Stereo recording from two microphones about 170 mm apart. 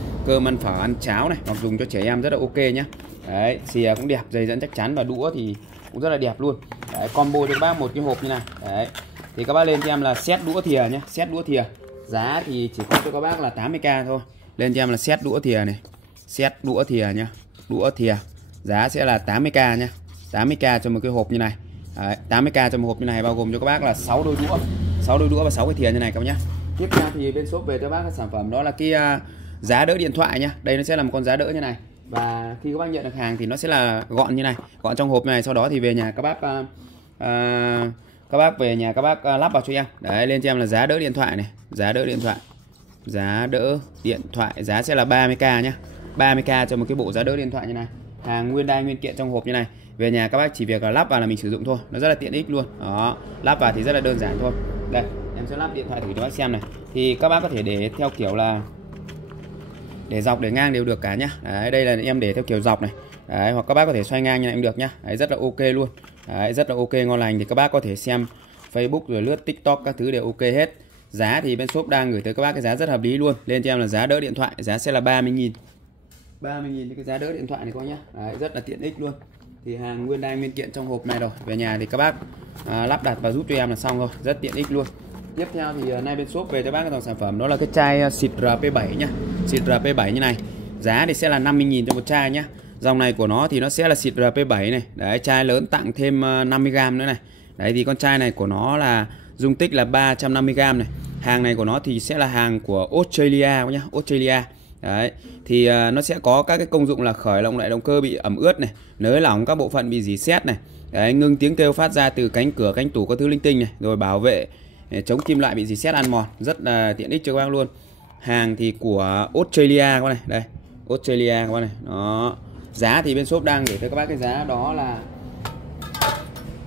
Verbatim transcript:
Cơm ăn phở ăn cháo này, hoặc dùng cho trẻ em rất là ok nhá. Đấy, xìa cũng đẹp, dây dẫn chắc chắn và đũa thì cũng rất là đẹp luôn. Đấy, combo cho các bác một cái hộp như này. Đấy. Thì các bác lên cho em là set đũa thìa nhé, set đũa thìa. Giá thì chỉ có cho các bác là tám mươi k thôi. Lên cho em là set đũa thìa này. Set đũa thìa nhá. Đũa thìa. Giá sẽ là tám mươi k nhá. tám mươi k cho một cái hộp như này. Đấy, tám mươi k cho một hộp như này, bao gồm cho các bác là sáu đôi đũa, sáu đôi đũa và sáu cái thìa như này các bác nhá. Tiếp theo thì bên shop về cho các bác cái sản phẩm đó là cái uh, giá đỡ điện thoại nhá. Đây nó sẽ là một con giá đỡ như này. Và khi các bác nhận được hàng thì nó sẽ là gọn như này, gọn trong hộp này. Sau đó thì về nhà các bác uh, uh, các bác về nhà các bác uh, lắp vào cho em. Đấy, lên cho em là giá đỡ điện thoại này, giá đỡ điện thoại. Giá đỡ điện thoại giá sẽ là ba mươi k nhá. ba mươi k cho một cái bộ giá đỡ điện thoại như này. Hàng nguyên đai nguyên kiện trong hộp như này. Về nhà các bác chỉ việc là lắp vào là mình sử dụng thôi, nó rất là tiện ích luôn. Đó, lắp vào thì rất là đơn giản thôi. Đây, em sẽ lắp điện thoại thử cho bác xem này. Thì các bác có thể để theo kiểu là để dọc để ngang đều được cả nhá. Đấy, đây là em để theo kiểu dọc này. Đấy, hoặc các bác có thể xoay ngang như này cũng được nhá. Đấy, rất là ok luôn. Đấy, rất là ok ngon lành. Thì các bác có thể xem Facebook rồi lướt TikTok các thứ đều ok hết. Giá thì bên shop đang gửi tới các bác cái giá rất hợp lý luôn. Lên cho em là giá đỡ điện thoại, giá sẽ là ba mươi nghìn. ba mươi nghìn thì cái giá đỡ điện thoại này có nhá. Đấy, rất là tiện ích luôn. Thì hàng nguyên đai nguyên kiện trong hộp này rồi. Về nhà thì các bác à, lắp đặt và giúp cho em là xong rồi, rất tiện ích luôn. Tiếp theo thì uh, nay bên shop về cho bác cái dòng sản phẩm đó là cái chai uh, xịt R P bảy nhá. Xịt R P bảy như này. Giá thì sẽ là năm mươi nghìn cho một chai nhá. Dòng này của nó thì nó sẽ là xịt R P bảy này. Đấy, chai lớn tặng thêm uh, năm mươi gam nữa này. Đấy, thì con chai này của nó là dung tích là ba trăm năm mươi gam này. Hàng này của nó thì sẽ là hàng của Australia nhá, Australia. Đấy, thì uh, nó sẽ có các cái công dụng là khởi động lại động cơ bị ẩm ướt này, nới lỏng các bộ phận bị rỉ sét này. Đấy, ngưng tiếng kêu phát ra từ cánh cửa, cánh tủ có thứ linh tinh này, rồi bảo vệ chống kim loại bị rỉ sét ăn mòn, rất là tiện ích cho các bác luôn. Hàng thì của Australia các bác này, đây, Australia các bác này. Đó. Giá thì bên shop đang gửi tới các bác cái giá đó là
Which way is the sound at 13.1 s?
50° right (ahead or behind).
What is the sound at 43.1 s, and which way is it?
Speech, 50° right (ahead or behind).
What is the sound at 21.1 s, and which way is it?
Speech, 45° right (ahead or behind).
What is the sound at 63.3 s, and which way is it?
Speech, 50° right (ahead or behind).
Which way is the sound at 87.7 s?
15° right (ahead or behind).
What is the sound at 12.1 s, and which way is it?
Speech, 35° right (ahead or behind).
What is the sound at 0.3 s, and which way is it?
Speech, 50° right (ahead or behind).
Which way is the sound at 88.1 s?
40° right (ahead or behind).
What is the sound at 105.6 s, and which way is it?
Speech, 50° right (ahead or behind).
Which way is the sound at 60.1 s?
45° right (ahead or behind).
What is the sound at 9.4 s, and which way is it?
Speech, 35° right (ahead or behind).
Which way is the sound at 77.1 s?
60° right (ahead or behind).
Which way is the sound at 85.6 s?
55° right (ahead or behind).